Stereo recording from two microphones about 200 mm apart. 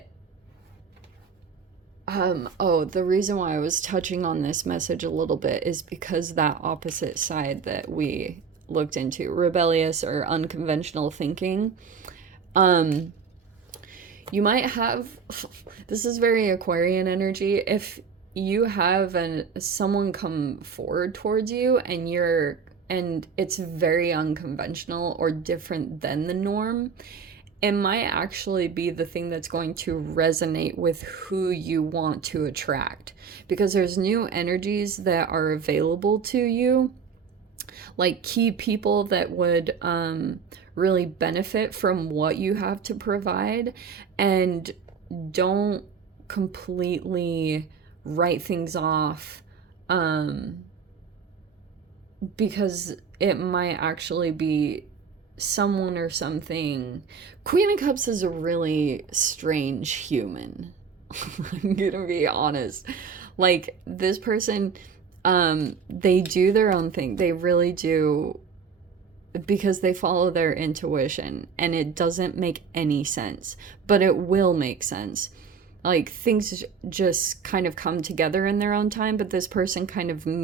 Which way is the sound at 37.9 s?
50° right (ahead or behind).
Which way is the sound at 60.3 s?
35° right (ahead or behind).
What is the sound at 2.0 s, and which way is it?
A woman's voice, 50° right (ahead or behind).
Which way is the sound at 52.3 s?
60° right (ahead or behind).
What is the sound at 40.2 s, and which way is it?
A woman's voice, 50° right (ahead or behind).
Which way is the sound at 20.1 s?
50° right (ahead or behind).